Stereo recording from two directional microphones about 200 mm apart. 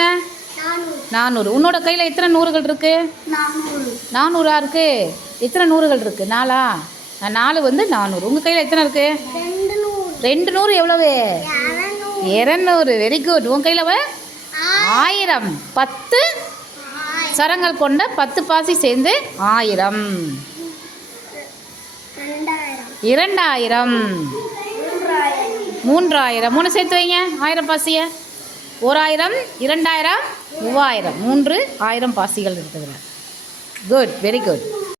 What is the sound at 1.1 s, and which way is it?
A man's voice, centre (ahead or behind).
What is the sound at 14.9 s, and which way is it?
A man's voice, centre (ahead or behind).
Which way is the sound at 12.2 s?
Centre (ahead or behind).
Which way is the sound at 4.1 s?
Centre (ahead or behind).